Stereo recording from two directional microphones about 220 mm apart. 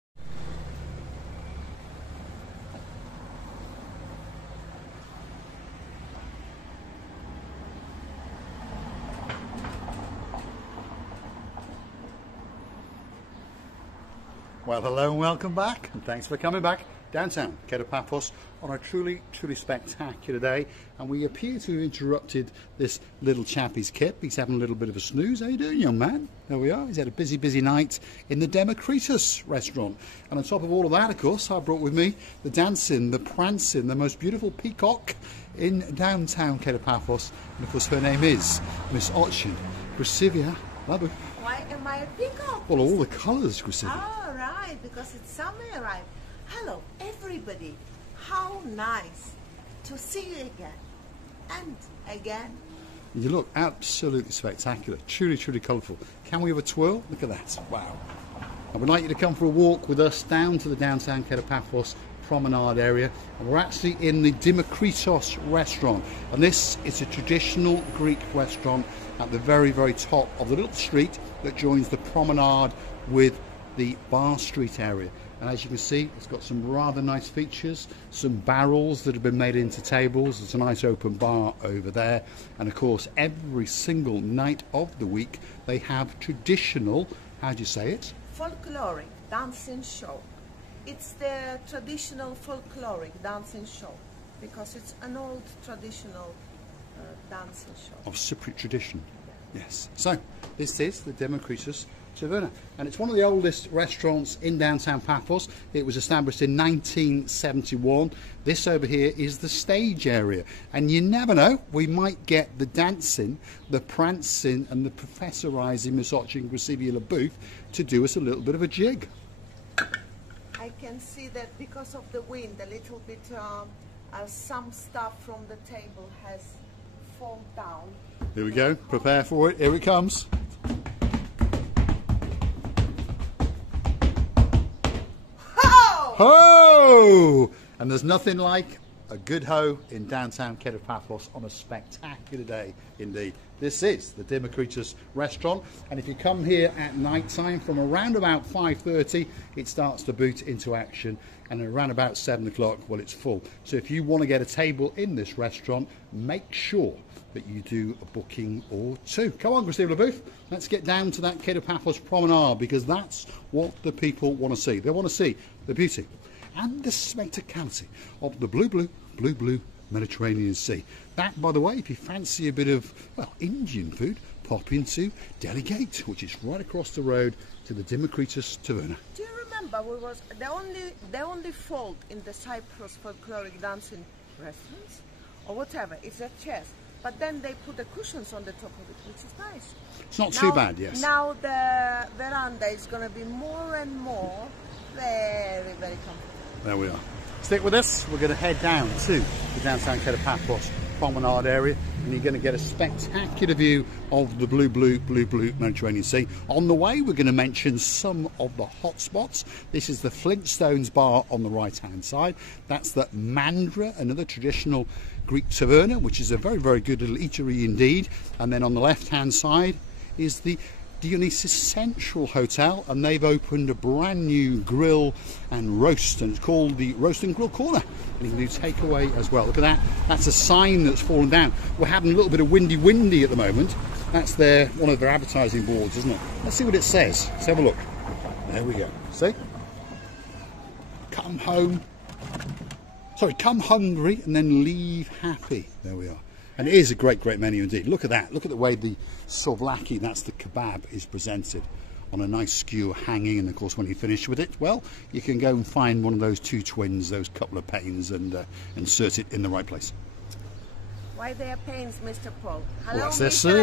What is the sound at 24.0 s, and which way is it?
Speech, 40° left (ahead or behind).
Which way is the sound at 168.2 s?
45° left (ahead or behind).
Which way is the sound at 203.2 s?
55° left (ahead or behind).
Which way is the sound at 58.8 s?
50° left (ahead or behind).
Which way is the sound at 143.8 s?
Centre (ahead or behind).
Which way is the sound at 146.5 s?
50° left (ahead or behind).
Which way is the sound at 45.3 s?
Centre (ahead or behind).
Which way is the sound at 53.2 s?
55° left (ahead or behind).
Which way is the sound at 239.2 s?
15° left (ahead or behind).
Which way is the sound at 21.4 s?
45° left (ahead or behind).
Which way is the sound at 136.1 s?
25° left (ahead or behind).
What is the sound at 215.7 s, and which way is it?
Speech, 45° left (ahead or behind).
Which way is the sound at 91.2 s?
Centre (ahead or behind).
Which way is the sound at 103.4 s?
50° left (ahead or behind).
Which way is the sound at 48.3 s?
Centre (ahead or behind).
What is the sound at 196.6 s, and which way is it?
Speech, 50° left (ahead or behind).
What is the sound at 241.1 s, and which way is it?
Speech, 35° left (ahead or behind).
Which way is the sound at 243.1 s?
30° left (ahead or behind).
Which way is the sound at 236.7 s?
45° left (ahead or behind).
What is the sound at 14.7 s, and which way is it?
Speech, centre (ahead or behind).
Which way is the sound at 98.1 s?
50° left (ahead or behind).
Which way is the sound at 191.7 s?
10° right (ahead or behind).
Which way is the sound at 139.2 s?
Centre (ahead or behind).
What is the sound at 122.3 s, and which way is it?
A man's voice, centre (ahead or behind).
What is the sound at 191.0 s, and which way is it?
Speech, 10° right (ahead or behind).